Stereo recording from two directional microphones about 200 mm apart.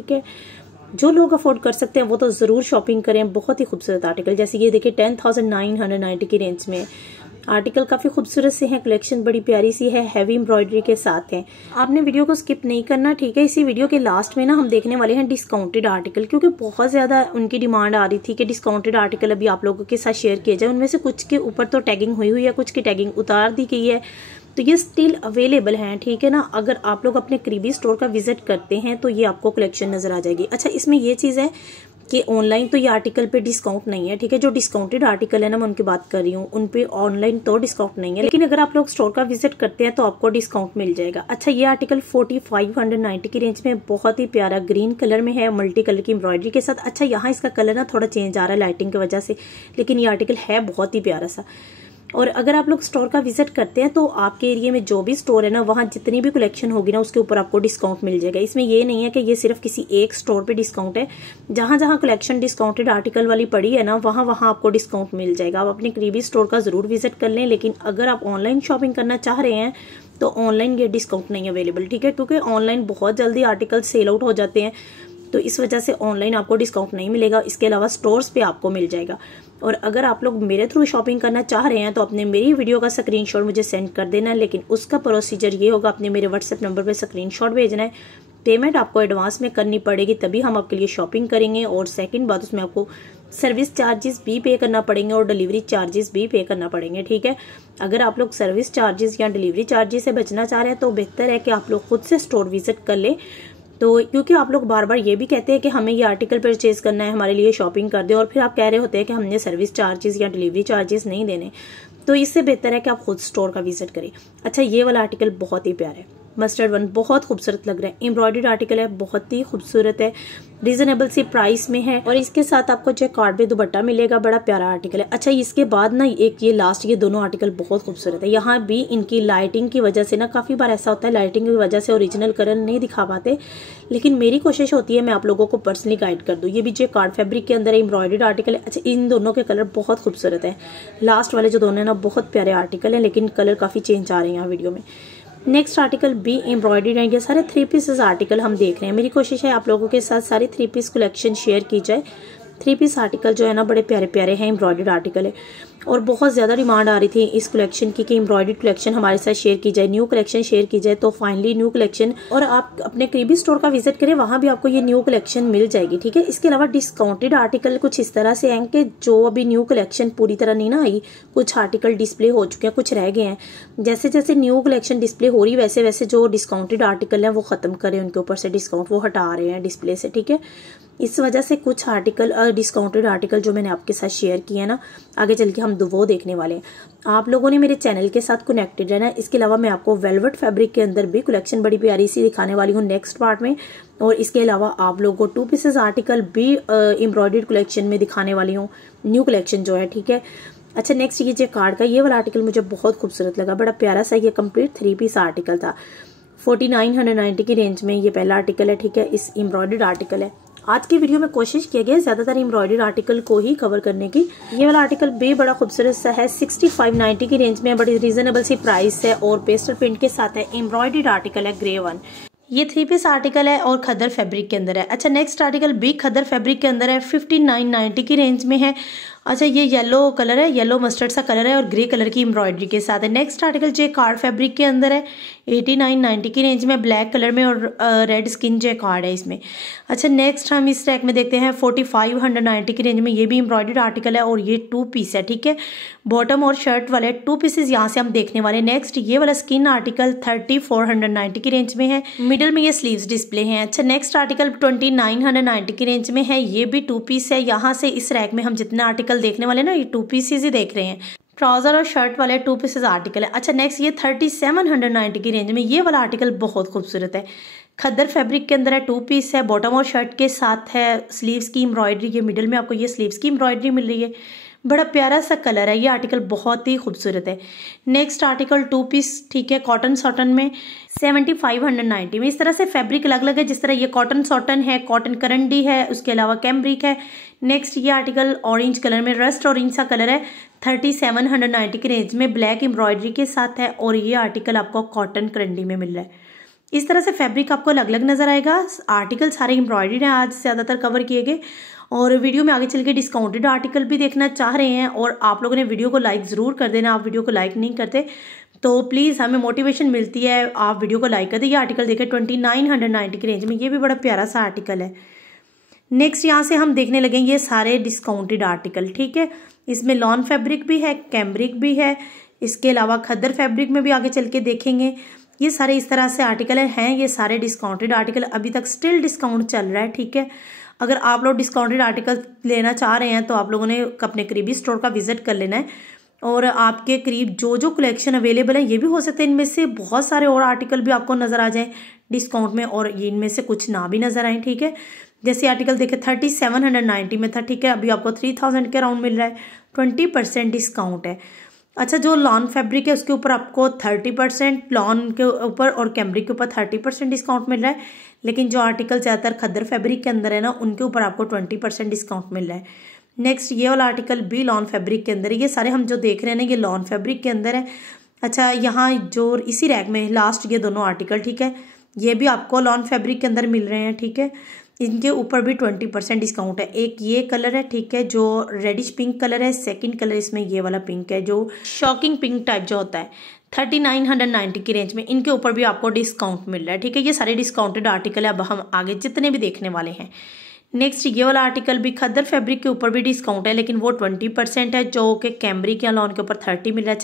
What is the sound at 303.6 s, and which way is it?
A woman's voice, 10° left (ahead or behind).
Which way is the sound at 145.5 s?
5° left (ahead or behind).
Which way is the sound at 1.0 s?
10° left (ahead or behind).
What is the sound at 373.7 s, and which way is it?
A woman's voice, 15° left (ahead or behind).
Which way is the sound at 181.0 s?
5° left (ahead or behind).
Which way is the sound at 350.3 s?
10° left (ahead or behind).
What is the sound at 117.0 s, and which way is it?
A woman's voice, 5° left (ahead or behind).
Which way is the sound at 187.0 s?
10° left (ahead or behind).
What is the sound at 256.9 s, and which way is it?
A woman's voice, 15° left (ahead or behind).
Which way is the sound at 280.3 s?
15° left (ahead or behind).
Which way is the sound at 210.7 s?
10° left (ahead or behind).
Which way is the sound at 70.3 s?
5° left (ahead or behind).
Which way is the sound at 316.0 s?
10° left (ahead or behind).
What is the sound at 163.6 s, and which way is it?
A woman's voice, 10° left (ahead or behind).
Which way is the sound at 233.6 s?
15° left (ahead or behind).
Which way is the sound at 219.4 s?
10° left (ahead or behind).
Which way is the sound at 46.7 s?
15° left (ahead or behind).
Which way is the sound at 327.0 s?
10° left (ahead or behind).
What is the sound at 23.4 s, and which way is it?
A woman's voice, 5° left (ahead or behind).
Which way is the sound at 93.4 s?
5° left (ahead or behind).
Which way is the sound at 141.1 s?
10° left (ahead or behind).